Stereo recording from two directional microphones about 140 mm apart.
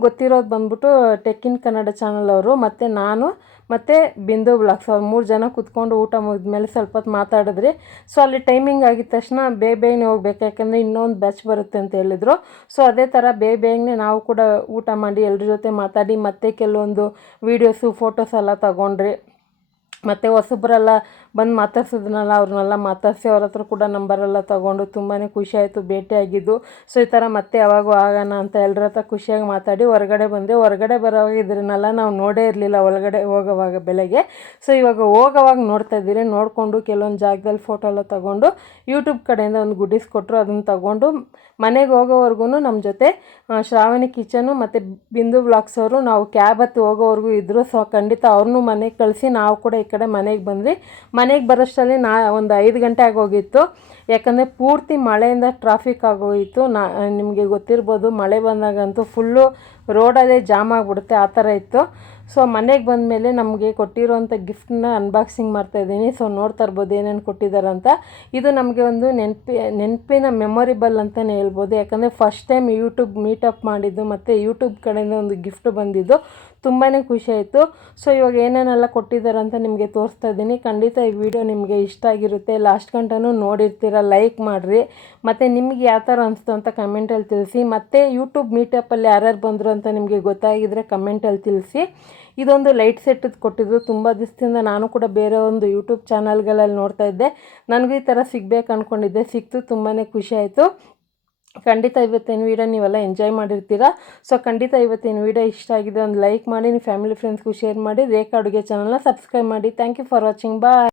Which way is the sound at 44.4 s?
20° left (ahead or behind).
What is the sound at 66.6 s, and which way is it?
A woman's voice, 15° left (ahead or behind).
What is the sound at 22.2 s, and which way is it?
A woman's voice, 20° left (ahead or behind).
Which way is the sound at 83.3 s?
10° left (ahead or behind).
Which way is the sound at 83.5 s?
20° left (ahead or behind).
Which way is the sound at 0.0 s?
20° left (ahead or behind).